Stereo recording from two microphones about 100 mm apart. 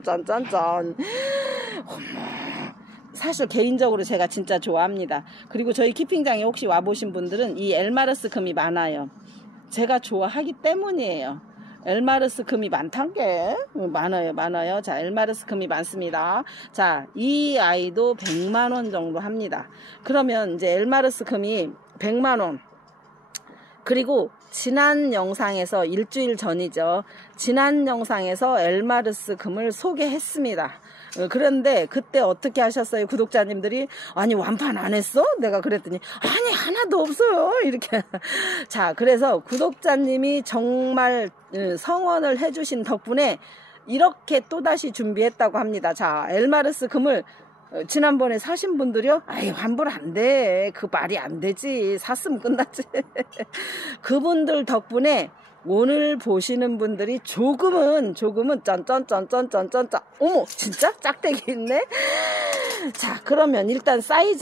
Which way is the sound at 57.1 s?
20° right (ahead or behind).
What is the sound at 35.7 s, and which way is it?
Speech, 35° right (ahead or behind).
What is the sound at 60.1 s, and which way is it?
Speech, 40° right (ahead or behind).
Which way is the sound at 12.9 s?
45° right (ahead or behind).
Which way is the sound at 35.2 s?
25° right (ahead or behind).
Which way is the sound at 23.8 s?
35° right (ahead or behind).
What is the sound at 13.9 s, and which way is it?
Speech, 50° right (ahead or behind).